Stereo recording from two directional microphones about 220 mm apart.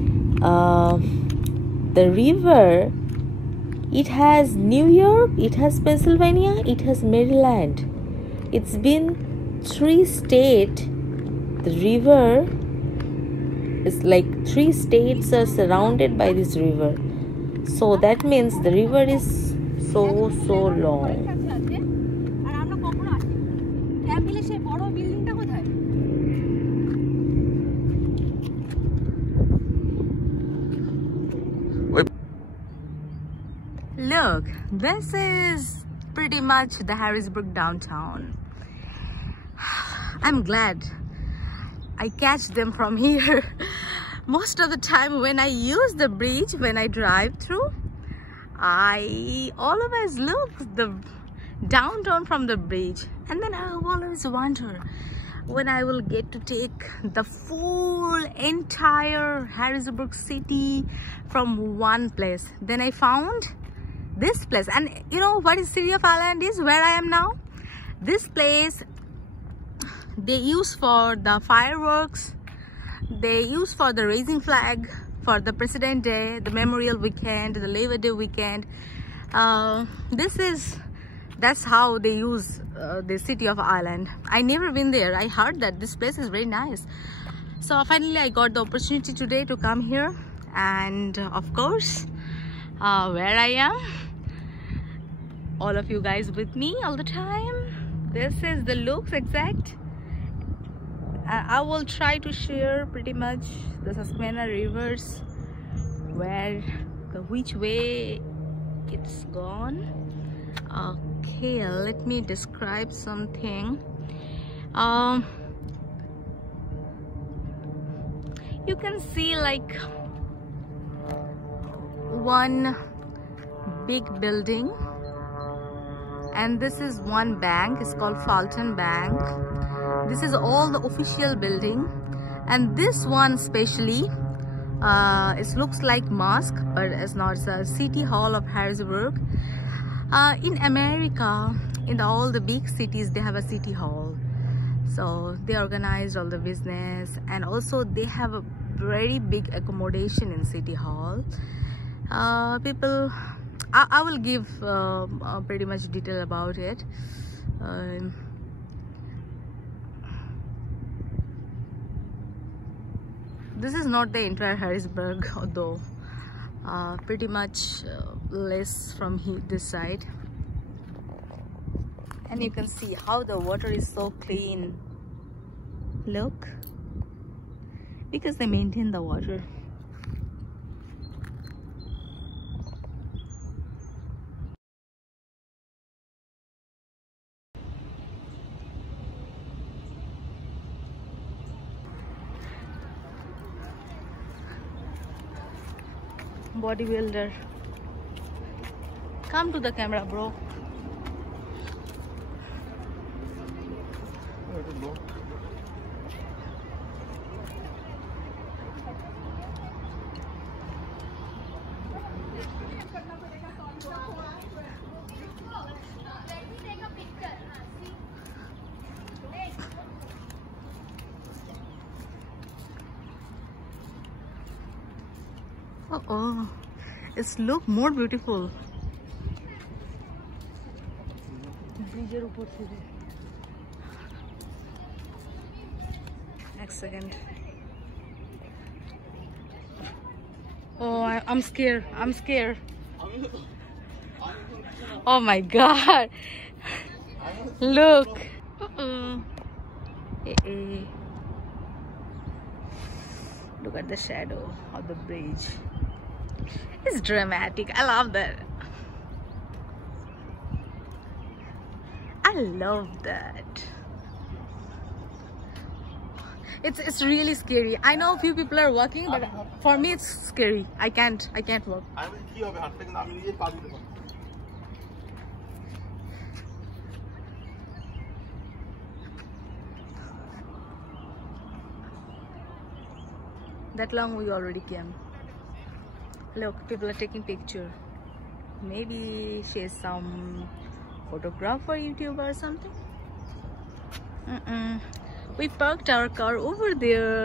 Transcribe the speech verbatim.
uh, the river, it has New York, it has Pennsylvania, it has Maryland. It's been three states. The river is like three states are surrounded by this river. So that means the river is so so long. Look, this is pretty much the Harrisburg downtown. I'm glad I catch them from here. Most of the time when I use the bridge, when I drive through, I always look the downtown from the bridge, and then I always wonder when I will get to take the full entire Harrisburg city from one place. Then I found this place, and you know what is City of Ireland is, where I am now? This place they use for the fireworks, they use for the raising flag, for the President Day, the Memorial Weekend, the Labor Day weekend. Uh, this is, that's how they use uh, the City of Ireland. I never been there. I heard that this place is very nice. So finally I got the opportunity today to come here, and uh, of course uh, where I am, all of you guys with me all the time. This is the looks exact. I will try to share pretty much the Susquehanna rivers, where the which way it's gone. Okay, let me describe something. Um, you can see like one big building, and this is one bank. It's called Fulton Bank. This is all the official building, and this one especially, uh, it looks like mosque, but it's not. It's a City Hall of Harrisburg. Uh, in America, in the, all the big cities, they have a city hall. So they organize all the business, and also they have a very big accommodation in City Hall. Uh, people, I, I will give uh, uh, pretty much detail about it. Uh, This is not the entire Harrisburg, though. Uh, pretty much uh, less from he this side. And you can see how the water is so clean. Look. Because they maintain the water. Bodybuilder, come to the camera, bro. Oh, oh, it's look more beautiful. Next second. Oh, I, I'm scared. I'm scared. Oh my God! Look. Uh-oh. Eh, eh. Look at the shadow of the bridge. It's dramatic. I love that. I love that. It's it's really scary. I know a few people are walking, but for me it's scary. I can't I can't walk. That long we already came. Look, people are taking picture. Maybe she's some photographer, YouTuber or something. Mm-mm. We parked our car over there.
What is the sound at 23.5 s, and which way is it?
Vehicle, 45° left (ahead or behind).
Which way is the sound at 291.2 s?
10° left (ahead or behind).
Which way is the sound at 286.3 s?
10° left (ahead or behind).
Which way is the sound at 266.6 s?
15° left (ahead or behind).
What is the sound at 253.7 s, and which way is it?
Speech, 10° left (ahead or behind).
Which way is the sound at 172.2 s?
15° left (ahead or behind).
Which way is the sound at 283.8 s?
15° left (ahead or behind).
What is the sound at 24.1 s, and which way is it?
Vehicle, centre (ahead or behind).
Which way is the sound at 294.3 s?
5° left (ahead or behind).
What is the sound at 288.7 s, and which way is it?
Speech, 10° left (ahead or behind).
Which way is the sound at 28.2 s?
30° left (ahead or behind).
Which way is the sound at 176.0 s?
10° left (ahead or behind).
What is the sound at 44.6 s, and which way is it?
A woman's voice, 15° left (ahead or behind).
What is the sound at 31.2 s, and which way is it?
Vehicle, 15° left (ahead or behind).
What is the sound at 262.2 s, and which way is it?
Speech, 10° left (ahead or behind).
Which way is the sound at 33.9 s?
10° left (ahead or behind).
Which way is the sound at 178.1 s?
10° left (ahead or behind).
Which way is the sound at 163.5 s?
10° left (ahead or behind).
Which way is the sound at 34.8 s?
15° left (ahead or behind).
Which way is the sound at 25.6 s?
45° left (ahead or behind).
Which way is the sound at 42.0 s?
10° left (ahead or behind).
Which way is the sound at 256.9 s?
5° left (ahead or behind).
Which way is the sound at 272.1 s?
Centre (ahead or behind).